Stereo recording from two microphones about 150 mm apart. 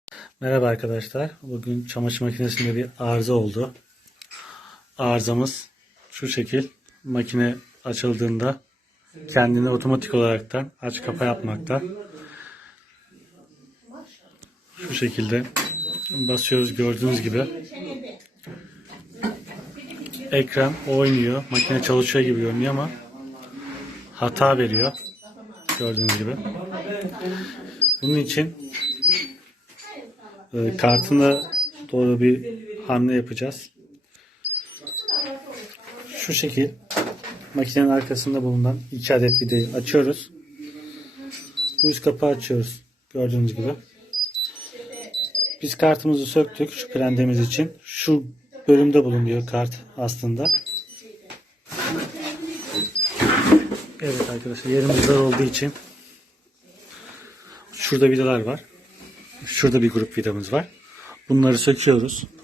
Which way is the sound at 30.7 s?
Centre (ahead or behind).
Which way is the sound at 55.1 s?
5° right (ahead or behind).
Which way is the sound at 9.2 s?
20° right (ahead or behind).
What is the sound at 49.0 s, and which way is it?
A man's voice, 5° right (ahead or behind).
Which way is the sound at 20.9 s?
15° right (ahead or behind).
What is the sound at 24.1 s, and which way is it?
Speech, 10° right (ahead or behind).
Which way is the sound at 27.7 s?
5° left (ahead or behind).